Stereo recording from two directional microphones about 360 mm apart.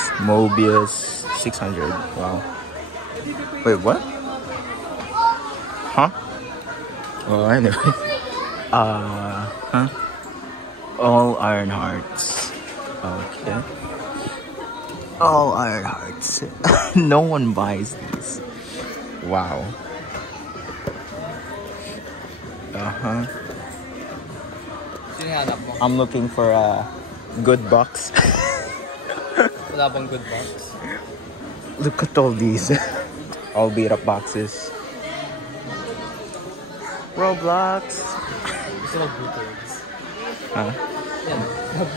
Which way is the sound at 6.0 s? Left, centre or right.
Centre.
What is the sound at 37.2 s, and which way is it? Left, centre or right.
Speech, centre.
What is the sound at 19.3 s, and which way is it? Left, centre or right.
Speech, centre.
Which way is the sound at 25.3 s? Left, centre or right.
Centre.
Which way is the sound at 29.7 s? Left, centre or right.
Left.